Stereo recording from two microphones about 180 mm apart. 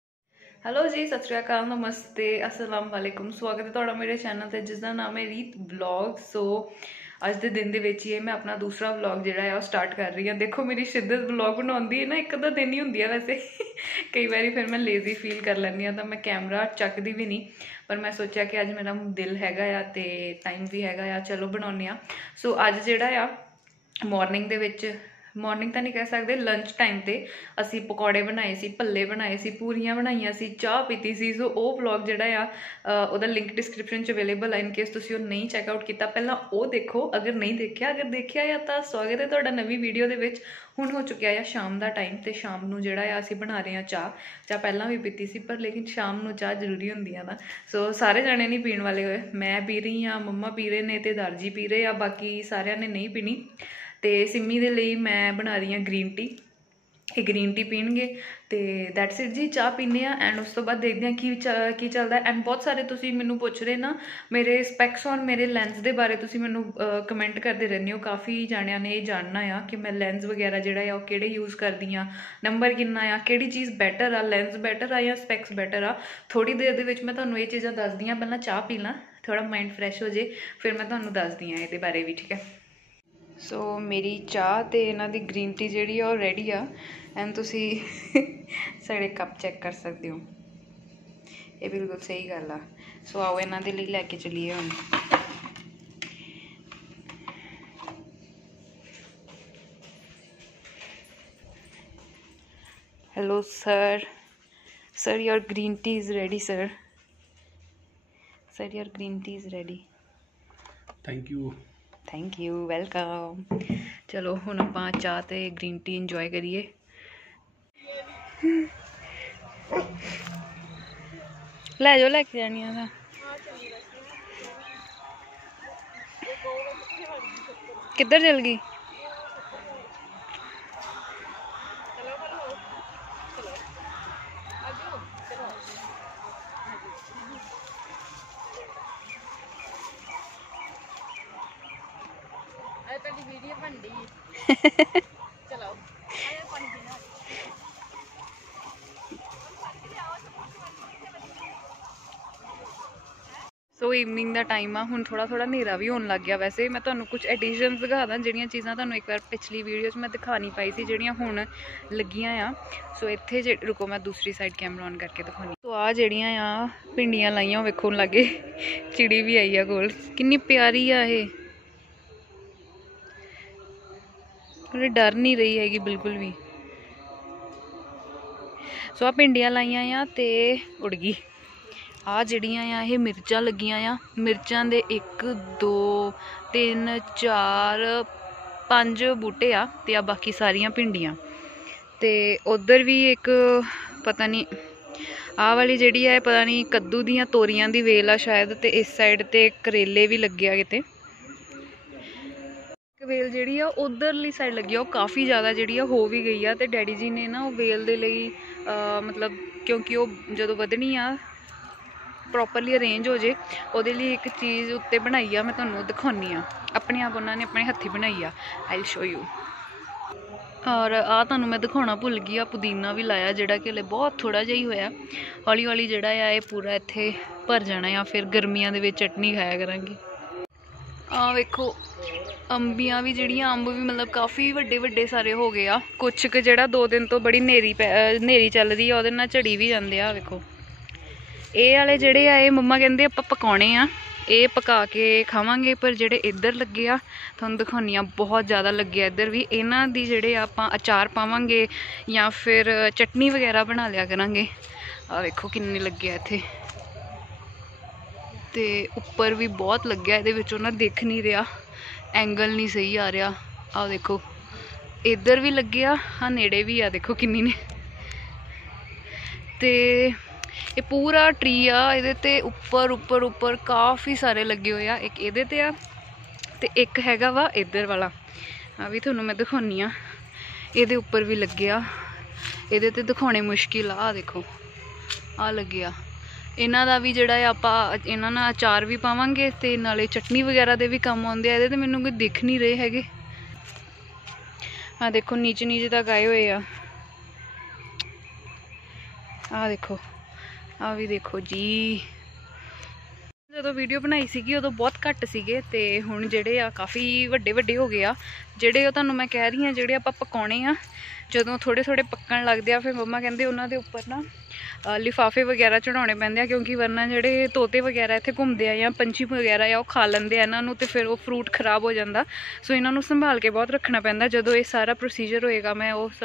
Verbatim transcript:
Hello जी, सत श्री अकाल, नमस्ते, अस्सलाम वालेकुम। स्वागत है तुहाडा मेरे चैनल ते जिसका नाम है रीत व्लॉग। सो अज के दिन दे विच ही मैं अपना दूसरा व्लॉग जिहड़ा है स्टार्ट कर रही हूँ। देखो मेरी शिद्दत व्लॉग बनाउंदी है ना, एक अद्धा दिन ही हुंदी है वैसे कई बार फिर मैं लेजी फील कर लैंदी हाँ तो मैं कैमरा चकदी भी नहीं, पर मैं सोचा कि अज मेरा दिल हैगा या ते टाइम भी हैगा या चलो बनाउने आ। सो अज जिहड़ा आ मॉर्निंग दे विच मॉर्निंग तो नहीं कह सकते, लंच टाइम ते असी पकौड़े बनाए सी, भल्ले बनाए सी, पूरियां बनाइया सी, चाह पीती सी। सो वो व्लॉग जिहड़ा आ उहदा लिंक डिस्क्रिप्शन च अवेलेबल है, इन केस तुसीं ओह नहीं चैकआउट किया पहला वो देखो, अगर नहीं देखा अगर देखा या तो स्वागत है तुहाडा नवीं वीडियो दे विच। हुण हो चुकिया है शाम का टाइम तो शाम नूं जिहड़ा आ असीं बना रहे हैं चाह। चाह पहलां भी पीती सी पर लेकिन शाम नूं चाह जरूरी हुंदी है ना। सो सारे जने नहीं पीण वाले होए, मैं पी रही हाँ, मम्मा पी रहे ने ते दारजी पी रहे आ, बाकी सारिਆਂ ने नहीं पीनी। तो सिमी दे लई मैं बना रही हाँ ग्रीन टी, ये ग्रीन टी पीणगे तो दैट्स इट जी। चाह पीने आ एंड उस तो बाद देखते हैं की की चलता है। एंड बहुत सारे तुसी मैनू पुछ रहे ना मेरे स्पैक्स और मेरे लेंस के बारे, तुसी मैनू कमेंट करते रहने हो, काफ़ी जाणिया ने ये जानना आ कि मैं लेंस वगैरह जिहड़ा आ किहड़े यूज़ करदी हाँ, नंबर किन्ना आ, किहड़ी चीज़ बैटर आ, लेंस बैटर आ या स्पैक्स बैटर आ। थोड़ी देर दे विच मैं तुहानू ये चीज़ां दसदी हाँ, पहलां चाह पी ला थोड़ा माइंड फ्रैश हो जाए, फिर मैं तुहानू दसदी हाँ ये बारे भी, ठीक है। सो so, मेरी चाह तो इन्हां दी ग्रीन टी जिहड़ी आ रेडी आ एंड तुसी साढ़े कप चैक कर सकते हो, ये बिल्कुल सही गल आ। सो आओ इन्हां दे लई लैके चलीए हुण। Hello sir, sir your green tea is ready sir, sir your green tea is ready. Thank you thank you welcome. चलो हुण आपां चाह ते ग्रीन टी इंजॉय करिए। लै जाओ लैके जानी है। किधर चल गई? सो इवनिंग का टाइम आ, हुण थोड़ा थोड़ा नेरा भी होने लग गया। वैसे मैं तुहानू कुछ एडिशनस दिखा दा, जिहड़ियां चीज़ां तुहानू एक बार पिछली वीडियो में दिखा नहीं पाई सी, जिहड़ियां हुण लगियां आ। सो इत्थे जे रुको मैं दूसरी साइड कैमरा ऑन करके दिखानी। तो आ जिहड़ियां आ भिंडियां लाइयां वेखो लगे, चिड़ी भी आई आ कोल, कितनी प्यारी आ ये। डर नहीं रही हैगी बिल्कुल भी। सो आ भिंडियां लाइयां आ ते उड़ गई। आ जिहड़ियां आ ये मिर्चां लगियां आ, मिर्चां दे एक दो तीन चार पंज बूटे आ ते आ बाकी सारियां भिंडियां। ते उधर भी एक पता नहीं आ वाली जिहड़ी है पता नहीं कद्दू दियां तोरियां दी वेल आ शायद, ते इस साइड ते करेले भी लगे आ किते। वेल जिहड़ी आ उधरली साइड लगी आ, काफ़ी ज़्यादा जिहड़ी आ हो भी गई आ। ते डैडी जी ने ना वेल दे लई मतलब क्योंकि वो जदों वधनी आ प्रॉपरली अरेंज हो जाए उहदे लई एक चीज़ उत्ते बनाई आ, मैं तुहानूं दिखाउणी आ। अपने आप उन्होंने अपने हत्थी बनाई आ, आई विल शो यू। और आ तुहानूं मैं दिखाउणा भुल गई आ, पुदीना भी लाया जिहड़ा कि हले बहुत थोड़ा जिहा ही होया। हौली हौली जिहड़ा आ ये पूरा इत्थे भर जाना आ, फिर गर्मियां दे विच चटनी खाया करांगे। आ वेखो अंबियां भी जिहड़ियां अंब भी मतलब काफ़ी वड्डे वड्डे सारे हो गए आ। कुछ क जिहड़ा दो दिन तो बड़ी नेरी पै नेरी चल रही है उहदे नाल झड़ी भी जांदे आ। वेखो ये वाले जिहड़े आ ये मम्मा कहंदे आपां पकाउणे आ, ये पका के खावांगे। पर जिहड़े इधर लगे आ तुहानूं दिखाउणी आ बहुत ज़्यादा लगे इधर भी। इन्हां दी जिहड़े आपां अचार पावांगे या फिर चटनी वगैरह बना लिया करांगे। आ वेखो किन्ने लगे आ इत्थे, ते उपर भी बहुत लगे इहदे विचों ना दिख नहीं रहा, एंगल नहीं सही आ रहा। आ देखो इधर भी लगे आ, हाँ नेड़े भी आ, देखो किन्नी ने। ते ये पूरा ट्री आ, इहदे ते उपर उपर उपर काफ़ी सारे लगे हुए आ। एक इहदे ते आ ते एक हैगा वा इधर वाला, आ भी तुहानूं मैं दिखाउणी आ। इहदे उपर भी लगे आ, इहदे ते दिखाउणे मुश्किल आ। देखो आ लगे आ, इन्हां दा भी जिहड़ा आपां इन्हां नाल अचार भी पावांगे ते नाले चटनी वगैरह दे भी काम आउंदे आ। इहदे ते मैनूं कोई दिख नहीं रहे हैगे। आ देखो नीचे नीचे तक आए हुए आ। आ देखो आ भी देखो जी, जदों वीडियो बनाई सीगी उदों बहुत घट सीगे ते हुण जिहड़े आ काफ़ी वड्डे वड्डे हो गए आ। जिहड़े तुहानूं मैं कह रही हाँ जिहड़े आपां पकाउणे आ, जदों थोड़े थोड़े पक्कण लगदे आ फिर मम्मा कहंदे उन्हां दे उपर ना लिफाफे वगैरह चढ़ाने पैंदे आ, क्योंकि वरना जिहड़े तोते वगैरह इत्थे घूमदे आ या पंछी वगैरह आ खा लैंदे आ इन्हां नूं, ते फिर वो फ्रूट खराब हो जांदा। सो इन्हां नूं संभाल के बहुत रखना पैंदा। जदों ये सारा प्रोसीजर होएगा मैं वो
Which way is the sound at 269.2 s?
5° right (ahead or behind).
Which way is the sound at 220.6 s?
5° right (ahead or behind).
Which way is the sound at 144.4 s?
Centre (ahead or behind).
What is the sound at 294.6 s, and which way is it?
A woman's voice, 5° left (ahead or behind).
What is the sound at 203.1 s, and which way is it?
Speech, 15° right (ahead or behind).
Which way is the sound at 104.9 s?
5° right (ahead or behind).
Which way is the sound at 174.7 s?
Centre (ahead or behind).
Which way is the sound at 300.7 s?
5° right (ahead or behind).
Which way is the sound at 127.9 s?
5° right (ahead or behind).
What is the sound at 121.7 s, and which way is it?
Speech, centre (ahead or behind).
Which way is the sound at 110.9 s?
15° right (ahead or behind).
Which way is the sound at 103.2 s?
10° right (ahead or behind).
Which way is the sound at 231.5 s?
20° left (ahead or behind).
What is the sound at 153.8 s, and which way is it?
Speech, 5° right (ahead or behind).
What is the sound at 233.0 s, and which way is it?
A man's voice, 5° left (ahead or behind).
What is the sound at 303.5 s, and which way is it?
Speech, 10° right (ahead or behind).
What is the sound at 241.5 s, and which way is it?
A man's voice, 10° right (ahead or behind).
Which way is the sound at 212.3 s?
Centre (ahead or behind).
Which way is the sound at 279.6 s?
10° right (ahead or behind).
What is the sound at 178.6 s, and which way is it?
Speech, centre (ahead or behind).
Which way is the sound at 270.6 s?
Centre (ahead or behind).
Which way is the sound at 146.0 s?
Centre (ahead or behind).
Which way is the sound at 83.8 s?
Centre (ahead or behind).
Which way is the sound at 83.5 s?
25° left (ahead or behind).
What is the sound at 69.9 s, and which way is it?
Speech, 10° right (ahead or behind).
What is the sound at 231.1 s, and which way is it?
Speech, 5° left (ahead or behind).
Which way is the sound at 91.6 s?
Centre (ahead or behind).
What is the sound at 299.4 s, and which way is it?
Speech, 10° left (ahead or behind).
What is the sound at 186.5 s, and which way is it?
Speech, centre (ahead or behind).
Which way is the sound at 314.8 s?
Centre (ahead or behind).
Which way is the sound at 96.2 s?
5° right (ahead or behind).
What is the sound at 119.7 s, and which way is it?
Speech, 25° right (ahead or behind).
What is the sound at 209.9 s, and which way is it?
Speech, centre (ahead or behind).